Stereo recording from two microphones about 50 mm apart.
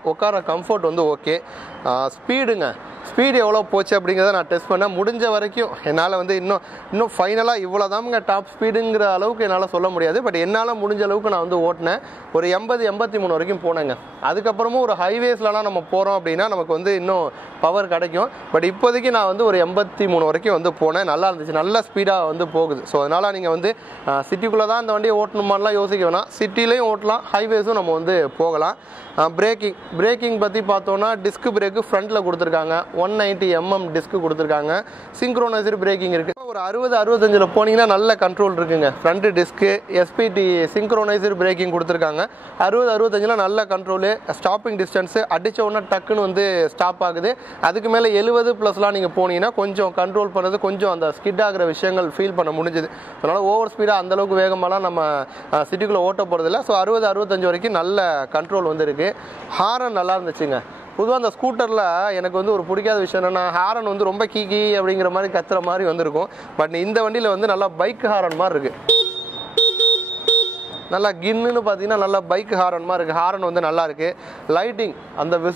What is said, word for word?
உட்கார கம்ஃபர்ட் வந்து okay. ஸ்பீடுங்க speed எவ்வளோ போச்சு அப்படிங்கிறத நான் டெஸ்ட் பண்ணேன். முடிஞ்ச வரைக்கும் என்னால் வந்து இன்னும் இன்னும் ஃபைனலாக இவ்வளோ தாங்க டாப் ஸ்பீடுங்கிற அளவுக்கு என்னால் சொல்ல முடியாது. பட் என்னால் முடிஞ்ச அளவுக்கு நான் வந்து ஓட்டினேன். ஒரு எண்பது எண்பத்தி மூணு வரைக்கும் போனேங்க. அதுக்கப்புறமும் ஒரு ஹைவேஸ்லாம் நம்ம போகிறோம் அப்படின்னா நமக்கு வந்து இன்னும் பவர் கிடைக்கும். பட் இப்போதைக்கு நான் வந்து ஒரு எண்பத்தி மூணு வரைக்கும் வந்து போனேன். நல்லா இருந்துச்சு, நல்ல ஸ்பீடாக வந்து போகுது. ஸோ அதனால் நீங்கள் வந்து சிட்டிக்குள்ளே தான் இந்த வண்டியை ஓட்டணுமான்லாம் யோசிக்க வேணாம். சிட்டிலையும் ஓட்டலாம், ஹைவேஸும் நம்ம வந்து போகலாம். பிரேக்கிங் பிரேக்கிங் பற்றி பார்த்தோன்னா டிஸ்க் பிரேக்கு ஃப்ரண்ட்டில் கொடுத்துருக்காங்க. ஒன் நைன்ட்டி எம்எம் டிஸ்க் கொடுத்துருக்காங்க. சிங்க்ரோனைஸ்டு பிரேக்கிங் இருக்குது. ஒரு அறுபது அறுபத்தஞ்சில் போனீங்கன்னா நல்ல கண்ட்ரோல் இருக்குங்க. ஃப்ரண்ட் டிஸ்க்கு எஸ்பிடி சிங்க்ரோனைஸ்டு பிரேக்கிங் கொடுத்துருக்காங்க. அறுபது அறுபத்தஞ்சில் நல்ல கண்ட்ரோலு. ஸ்டாப்பிங் டிஸ்டன்ஸு அடித்த உடனே டக்குன்னு வந்து ஸ்டாப் ஆகுது. அதுக்கு மேலே எழுபது ப்ளஸ்லாம் நீங்கள் போனீங்கன்னா கொஞ்சம் கண்ட்ரோல் பண்ணுறது கொஞ்சம் அந்த ஸ்கிட் ஆகிற விஷயங்கள் ஃபீல் பண்ண முடிஞ்சுது. அதனால் ஓவர் ஸ்பீடாக அந்தளவுக்கு வேகமாலாம் நம்ம சிட்டிக்குள்ளே ஓட்ட போகிறதில்ல. ஸோ அறுபது அறுபத்தஞ்சு வரைக்கும் நல்ல கண்ட்ரோல் வந்து இருக்குது. ஹாரன் நல்லா இருந்துச்சுங்க. பொதுவாக அந்த ஸ்கூட்டரில் எனக்கு வந்து ஒரு பிடிக்காத விஷயம் என்னென்னா ஹாரன் வந்து ரொம்ப கீக்கி அப்படிங்கிற மாதிரி கத்துற மாதிரி வந்திருக்கும். பட் இந்த வண்டியில் வந்து நல்லா பைக் ஹாரன் மாதிரி இருக்குது. நல்லா கின்னுன்னு பார்த்தீங்கன்னா நல்லா பைக் ஹாரன் மாதிரி இருக்குது. ஹாரன் வந்து நல்லா இருக்குது. லைட்டிங் அந்த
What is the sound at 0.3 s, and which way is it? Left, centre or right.
Speech, right.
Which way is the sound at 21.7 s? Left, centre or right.
Right.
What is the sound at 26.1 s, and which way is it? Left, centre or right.
Speech, right.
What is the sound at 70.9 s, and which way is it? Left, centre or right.
Speech, right.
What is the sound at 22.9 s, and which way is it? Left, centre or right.
Speech, right.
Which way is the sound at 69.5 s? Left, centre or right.
Left.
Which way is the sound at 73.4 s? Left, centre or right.
Centre.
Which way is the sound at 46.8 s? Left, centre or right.
Right.